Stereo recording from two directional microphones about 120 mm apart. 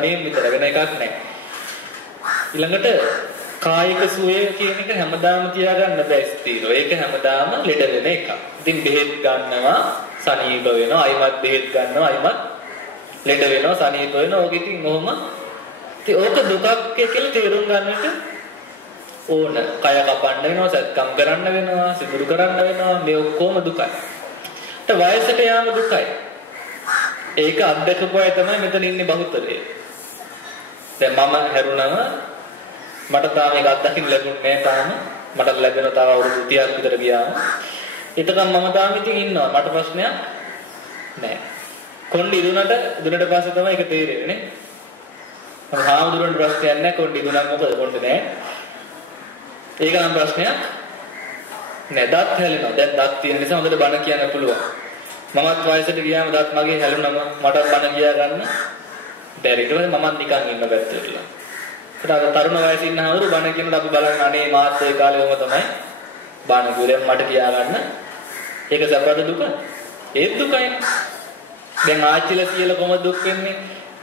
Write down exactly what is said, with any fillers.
නියම විතර වෙන එකක් නැහැ. ඊළඟට කායික සුවය කියන එක හැමදාම තියාගන්න බෑ ස්ථිරව. ඒක හැමදාම ලෙඩ වෙන එකක්. ඉතින් බෙහෙත් ගන්නවා සනීප වෙනවා, අයිමත් බෙහෙත් ගන්නවා අයිමත් ලෙඩ වෙනවා සනීප වෙනවා. ඕක ඉතින් ඔහොම ඉතින් ඕක දුකක් කියලා තේරුම් ගන්නට ඕන. කය කපන්න වෙනවා, සත්කම් කරන්න වෙනවා, සිදුරු කරන්න වෙනවා. මේ ඔක්කොම දුකයි. ඊට වයසට යාම දුකයි. ඒක අත්දකපු අය තමයි මෙතන ඉන්නේ බහුතරය. දැන් මම හැරුණම මට තාම ඒක අත්දකින්න ලැබුණේ නැහැ තාම. මට ලැබෙන තව අවුරුදු තිහක් විතර ගියාම. ඒතකම් මම තාම ඉතින් ඉන්නවා. මට ප්‍රශ්නයක් නැහැ. කොණ්ඩි ඉදුණට ඉදුණට පස්සේ තමයි ඒක තේරෙන්නේ. මම හාමුදුරන්ට ප්‍රශ්නයක් නැහැ. කොණ්ඩි ඉදුණක් මොකද කොණ්ඩි නැහැ. ඒක නම් ප්‍රශ්නයක් නෑ. දත් හැලෙනවා. දැන් දත් තියෙන නිසා හොඳට බණ කියන්න පුළුවන්. මමත් වයසට ගියාම දත් මගේ හැලුනම මට බණ කියා ගන්න බැරි. ඊට පස්සේ මමත් නිකන් ඉන්න බැත්තටලා. ඒකට තරුණ වයසේ ඉන්න හවුරු බණ කියනකොට අපි බලන්නේ අනේ මාත් ඒ කාලේ ඔම තමයි බණ කිව්වෙන් මට කියා ගන්න. ඒක සැපද දුක? ඒත් දුකයි. දැන් ආච්චිලා කියලා කොහොමද දුක් වෙන්නේ?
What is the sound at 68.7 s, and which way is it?
A man's voice, 15° right (ahead or behind).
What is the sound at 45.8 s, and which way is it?
A man's voice, 15° right (ahead or behind).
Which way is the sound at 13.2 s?
15° right (ahead or behind).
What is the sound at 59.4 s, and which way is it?
A man's voice, 15° right (ahead or behind).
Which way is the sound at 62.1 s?
15° right (ahead or behind).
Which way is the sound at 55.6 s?
15° right (ahead or behind).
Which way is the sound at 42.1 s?
15° right (ahead or behind).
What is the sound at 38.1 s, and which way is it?
A man's voice, 15° right (ahead or behind).